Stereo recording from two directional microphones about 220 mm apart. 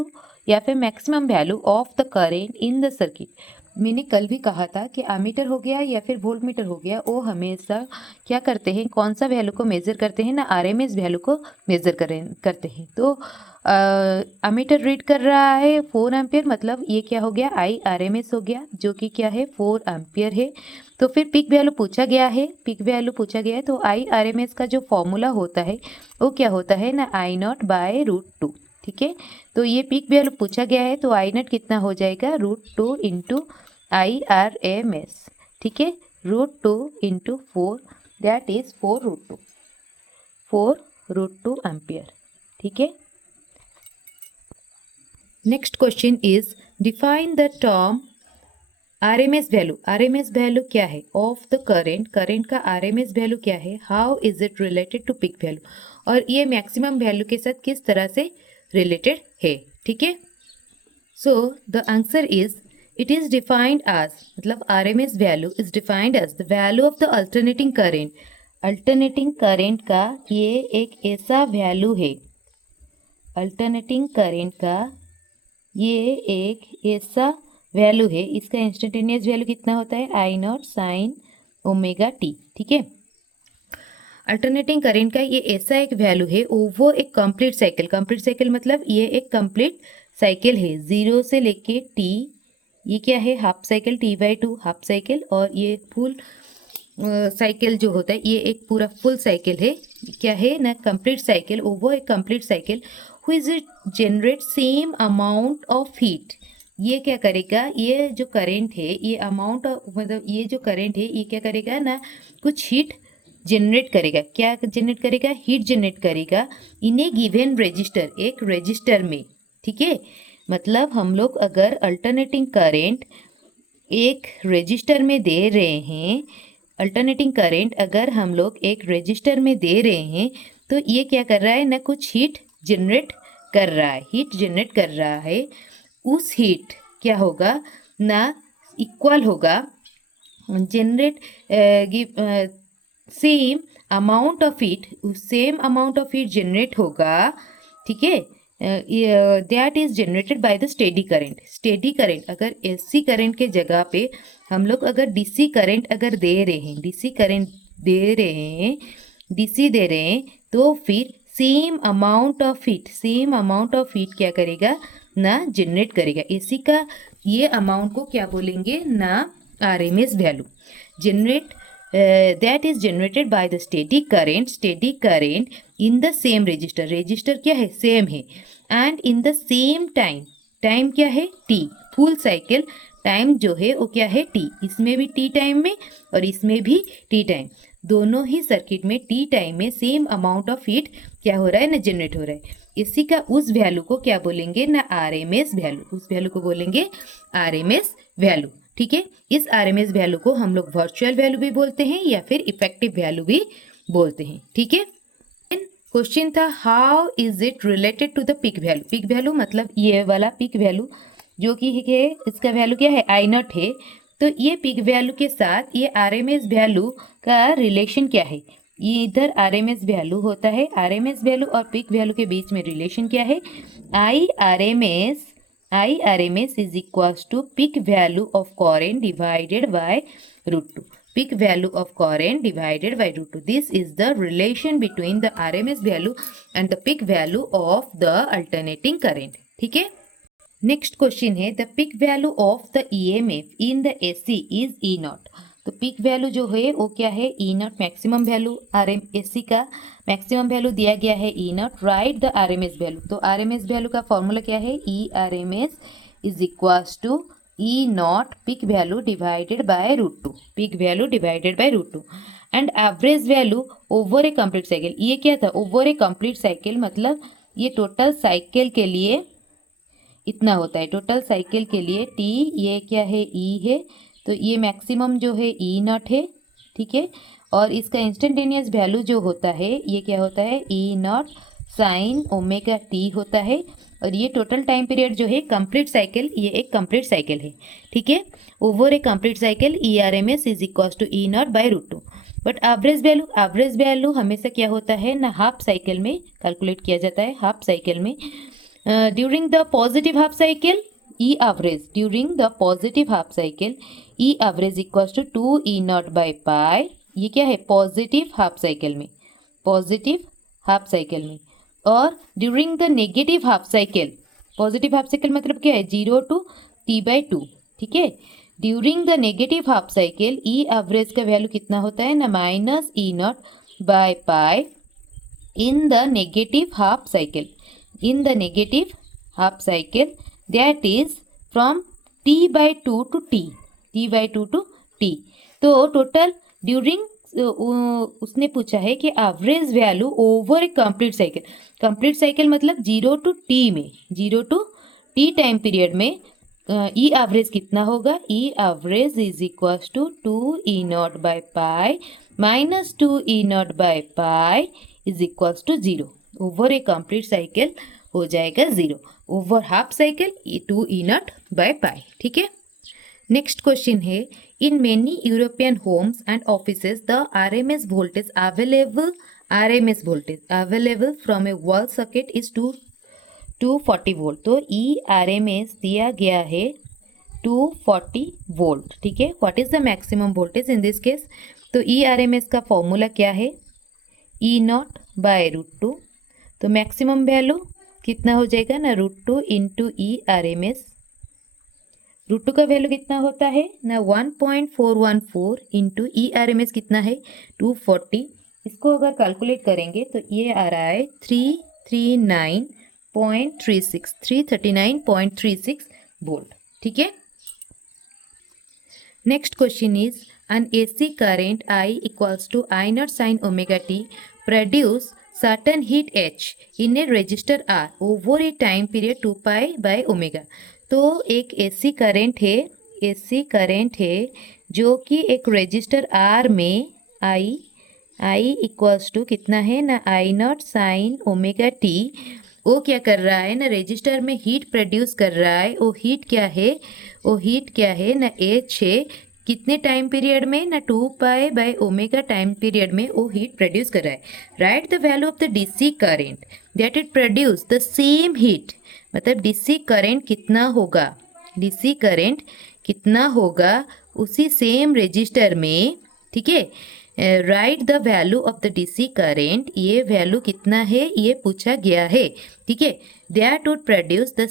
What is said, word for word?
या फिर maximum value of the current in the circuit. मैंने कल भी कहा था कि एमीटर हो गया या फिर वोल्ट मीटर हो गया, वो हमेशा क्या करते हैं, कौन सा वैल्यू को मेज़र करते हैं ना, आरएमएस वैल्यू को मेज़र करें करते हैं। तो एमीटर रीड कर रहा है फोर एम्पियर, मतलब ये क्या हो गया, आई आरएमएस हो गया, जो कि क्या है फोर एम्पियर है। तो फिर पिक वैल्यू पूछा गया है, पिक वैल्यू पूछा गया है, तो आई आरएमएस का जो फॉर्मूला होता है वो क्या होता है ना, आई नॉट बाय रूट टू। ठीक है, तो ये पिक वैल्यू पूछा गया है, तो आई नॉट कितना हो जाएगा, root two into I R M S. ठीक है, root two into four, that is four root two, four root two ampere. ठीक है, next question is define the term RMS value. RMS value क्या है of the current, current का RMS value क्या है, how is it related to pick value, और ये maximum value के साथ किस तरह से रिलेटेड है। ठीक है, so the answer is it is defined as, मतलब RMS value is defined as the value of the alternating current. Alternating current का ये एक ऐसा वैल्यू है, अल्टरनेटिंग करेंट का ये एक ऐसा वैल्यू है, इसका इंस्टेंटेनियस वैल्यू कितना होता है, आई नॉट साइन ओमेगा टी। ठीक है, अल्टरनेटिंग करेंट का ये ऐसा एक वैल्यू है, वो एक कंप्लीट साइकिल, कंप्लीट साइकिल मतलब ये एक कंप्लीट साइकिल है, जीरो से लेके टी, ये क्या है half cycle, T by two half cycle, और ये फुल साइकिल जो होता है ये एक पूरा फुल साइकिल है, क्या है ना कंप्लीट साइकिल, वो एक complete cycle which generate same amount of heat. ये क्या करेगा, ये जो करंट है, ये अमाउंट ऑफ मतलब ये जो करंट है ये क्या करेगा ना, कुछ हीट जनरेट करेगा। क्या जनरेट करेगा, हीट जनरेट करेगा इन ए गिवन रेजिस्टर, एक रेजिस्टर में। ठीक है, मतलब हम लोग अगर अल्टरनेटिंग करंट एक रेजिस्टर में दे रहे हैं, अल्टरनेटिंग करंट अगर हम लोग एक रेजिस्टर में दे रहे हैं, तो ये क्या कर रहा है ना, कुछ हीट जनरेट कर रहा है, हीट जनरेट कर रहा है। उस हीट क्या होगा ना, इक्वल होगा generate same amount of heat, same amount of heat generate होगा। ठीक है, that is generated by the steady current. Steady current, अगर एसी करंट के जगह पे हम लोग अगर डीसी करंट अगर दे रहे हैं, डीसी करंट दे रहे हैं, डीसी दे रहे हैं, तो फिर same amount of heat, same amount of heat क्या करेगा ना, जनरेट करेगा। एसी का ये अमाउंट को क्या बोलेंगे ना, RMS value. Generate that is generated by the steady current, steady current in the same register, register क्या है सेम है, and in the same time, time क्या है टी, फुल साइकिल टाइम जो है वो क्या है टी, इसमें भी टी टाइम में और इसमें भी टी टाइम, दोनों ही सर्किट में टी टाइम में सेम अमाउंट ऑफ हीट क्या हो रहा है ना, जनरेट हो रहा है। इसी का उस वैल्यू को क्या बोलेंगे ना, आरएमएस वैल्यू, उस वैल्यू को बोलेंगे आरएमएस वैल्यू। ठीक है, इस आरएमएस वैल्यू को हम लोग वर्चुअल वैल्यू भी बोलते हैं या फिर इफेक्टिव वैल्यू भी बोलते हैं। ठीक है, क्वेश्चन था how is it related to the pick value. Pick value मतलब ये वाला पिक वैल्यू जो कि है, इसका वैल्यू क्या है, आई नॉट है, तो ये पिक वैल्यू के साथ ये आरएमएस वैल्यू का रिलेशन क्या है, ये इधर आरएमएस वैल्यू होता है, आरएमएस वैल्यू और पिक वैल्यू के बीच में रिलेशन क्या है, आई RMS, I RMS is equals to pick value of current divided by root two, pick value of current divided by root two. This is the relation between the RMS value and the pick value of the alternating current. ठीक है, next question है the pick value of the EMF in the AC is E not. तो peak value जो है वो क्या है, ई not. Maximum value R M S C का मैक्सिमम वैल्यू दिया गया है ई not. Right the R M S value, तो आर एम एस वैल्यू का फॉर्मूला क्या है, E R M S is equals to E not peak value divided by root two, peak value divided by root two. And average value over A complete cycle, ये क्या था, over ए complete cycle मतलब ये total cycle के लिए इतना होता है, टोटल साइकिल के लिए टी, ये क्या है ई है, तो ये मैक्सिमम जो है ई नॉट है, ठीक है। और इसका इंस्टेंटेनियस वैल्यू जो होता है ये क्या होता है, ई नॉट साइन ओमेगा टी होता है। और ये टोटल टाइम पीरियड जो है कंप्लीट साइकिल, ये एक कंप्लीट साइकिल है, ठीक है। Over A complete cycle E R M S is equals to E not by root two. But average value, average value हमेशा क्या होता है ना, हाफ साइकिल में कैलकुलेट किया जाता है, हाफ साइकिल में। During the positive half cycle E average, during the positive half cycle E average equals to to E not by pi, ये क्या है पॉजिटिव हाफ साइकिल में, पॉजिटिव हाफ साइकिल में। और during the negative half cycle, positive half cycle मतलब क्या है, zero to T by two, ठीक है। During the negative half cycle E average का वैल्यू कितना होता है ना, minus E not by pi in the negative half cycle, in the negative half cycle that is from T by two to T, T by two to T. तो total during उसने पूछा है कि average value over ए complete cycle, complete cycle मतलब zero to T में, zero to T time period में ई uh, average कितना होगा, ई average is equals to to E not by pi minus two E not by pi is equals to zero. Over A complete cycle हो जाएगा zero, over half cycle to E not by pi, ठीक है। Next question है, in many European homes and offices the R M S voltage available, R M S voltage available from A wall socket is to to forty volt. तो E R M S दिया गया है to forty volt, ठीक है। What is the maximum voltage in this case, तो E R M S का formula क्या है, ई नॉट बाय रूट टू। तो मैक्सिमम वैल्यू कितना हो जाएगा ना, root two into E R M S. Root two का वैल्यू कितना होता है ना, one point four one four into E R M S कितना है टू फोर्टी। इसको अगर कैलकुलेट करेंगे तो ये आ रहा है three three nine point three six, three thirty nine point three six volt, ठीक है। Next question is, an A C current I equals to I naught sin omega t produce certain heat H in a resistor R over a time period to pi by omega। तो एक A C current है, A C current है जो कि एक resistor R में I I equals to कितना है ना, I not sine omega T, वो क्या कर रहा है ना, रेजिस्टर में हीट प्रोड्यूस कर रहा है। वो हीट क्या है, वो हीट क्या है ना, एच है, कितने टाइम पीरियड में ना, to pi by omega time period में वो हीट प्रोड्यूस कर रहा है। Right the value of the DC current that it produce the same heat, मतलब डीसी करंट कितना होगा, डीसी करंट कितना होगा उसी सेम रेजिस्टर में, ठीक है। Right the value of the DC current, ये वैल्यू कितना है ये पूछा गया है, ठीक है। That would produce the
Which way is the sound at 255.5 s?
20° right (ahead or behind).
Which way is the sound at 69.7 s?
25° right (ahead or behind).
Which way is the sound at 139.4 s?
35° right (ahead or behind).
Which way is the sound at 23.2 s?
5° right (ahead or behind).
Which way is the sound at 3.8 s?
15° right (ahead or behind).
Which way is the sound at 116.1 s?
30° right (ahead or behind).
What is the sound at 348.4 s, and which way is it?
A woman's voice, 25° right (ahead or behind).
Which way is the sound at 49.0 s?
35° right (ahead or behind).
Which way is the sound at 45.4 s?
35° right (ahead or behind).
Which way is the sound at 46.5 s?
35° right (ahead or behind).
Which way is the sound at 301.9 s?
25° right (ahead or behind).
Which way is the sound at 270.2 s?
25° right (ahead or behind).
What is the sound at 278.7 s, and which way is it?
A woman's voice, 25° right (ahead or behind).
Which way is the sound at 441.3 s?
45° right (ahead or behind).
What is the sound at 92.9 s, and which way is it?
A woman's voice, 35° right (ahead or behind).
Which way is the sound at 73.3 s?
30° right (ahead or behind).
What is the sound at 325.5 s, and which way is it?
A woman's voice, 25° right (ahead or behind).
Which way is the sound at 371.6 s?
40° right (ahead or behind).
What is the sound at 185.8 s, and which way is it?
A woman's voice, 35° right (ahead or behind).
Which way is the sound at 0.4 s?
Centre (ahead or behind).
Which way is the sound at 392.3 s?
30° right (ahead or behind).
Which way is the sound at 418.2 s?
45° right (ahead or behind).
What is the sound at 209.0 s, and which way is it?
A woman's voice, 40° right (ahead or behind).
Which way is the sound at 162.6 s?
35° right (ahead or behind).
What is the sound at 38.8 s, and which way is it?
Cricket, 25° right (ahead or behind).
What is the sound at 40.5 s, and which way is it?
Speech, 5° right (ahead or behind).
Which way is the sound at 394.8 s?
40° right (ahead or behind).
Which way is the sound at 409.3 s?
40° right (ahead or behind).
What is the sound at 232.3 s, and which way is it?
A woman's voice, 35° right (ahead or behind).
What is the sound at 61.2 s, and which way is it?
A woman's voice, 35° right (ahead or behind).